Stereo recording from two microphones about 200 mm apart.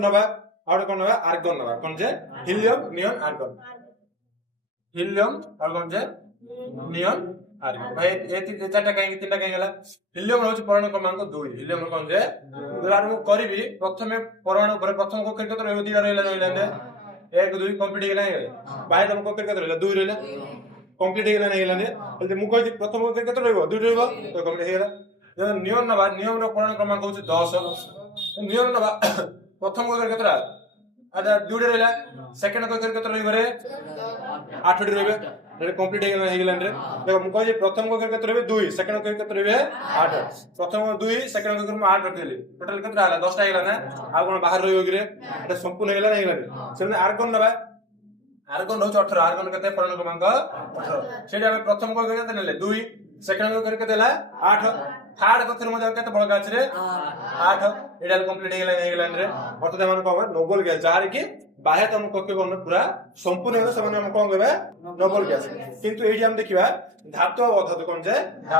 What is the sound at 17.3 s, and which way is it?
A man's voice, 20° right (ahead or behind).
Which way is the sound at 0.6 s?
40° right (ahead or behind).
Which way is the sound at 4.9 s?
20° right (ahead or behind).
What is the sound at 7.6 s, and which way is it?
A man's voice, 20° right (ahead or behind).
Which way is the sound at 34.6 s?
35° right (ahead or behind).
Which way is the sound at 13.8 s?
20° right (ahead or behind).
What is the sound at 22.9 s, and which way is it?
A man's voice, 30° right (ahead or behind).